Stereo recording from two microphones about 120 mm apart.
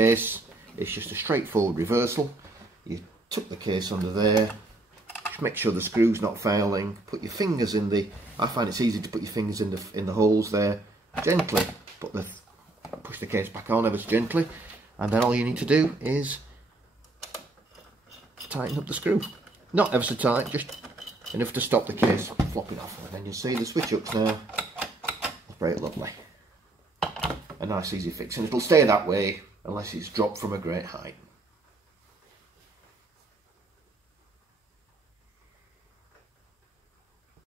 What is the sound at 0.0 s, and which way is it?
Speech, 15° right (ahead or behind).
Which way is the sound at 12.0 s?
20° right (ahead or behind).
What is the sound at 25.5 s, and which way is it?
Speech, 25° right (ahead or behind).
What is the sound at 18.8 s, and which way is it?
Speech, 10° right (ahead or behind).